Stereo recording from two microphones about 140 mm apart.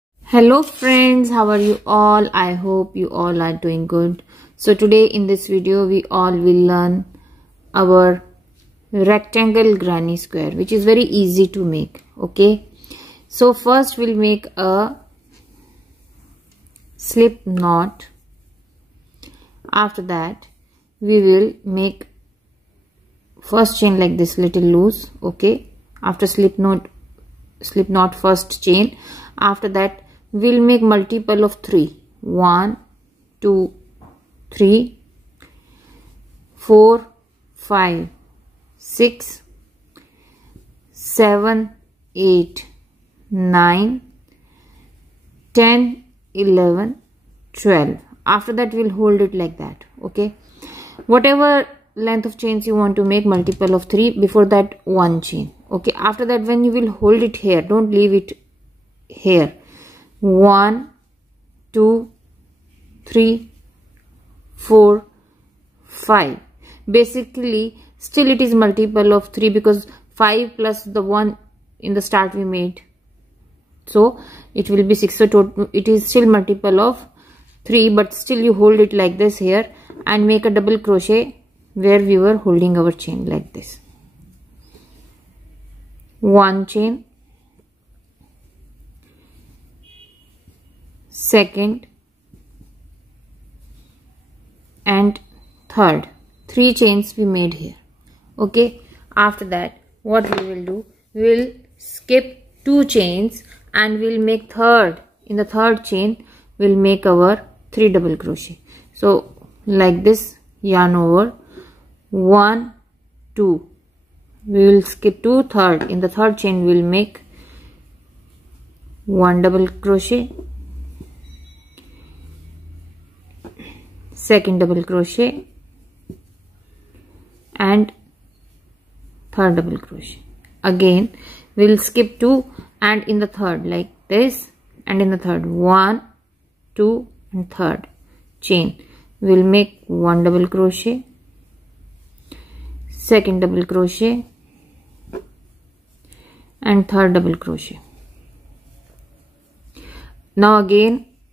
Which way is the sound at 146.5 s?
15° right (ahead or behind).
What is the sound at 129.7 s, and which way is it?
A woman's voice, 10° right (ahead or behind).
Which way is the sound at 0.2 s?
10° right (ahead or behind).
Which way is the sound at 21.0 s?
25° right (ahead or behind).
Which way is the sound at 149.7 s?
10° right (ahead or behind).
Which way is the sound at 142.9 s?
10° right (ahead or behind).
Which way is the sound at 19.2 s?
25° right (ahead or behind).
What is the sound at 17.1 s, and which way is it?
Speech, 20° right (ahead or behind).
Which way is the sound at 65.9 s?
20° right (ahead or behind).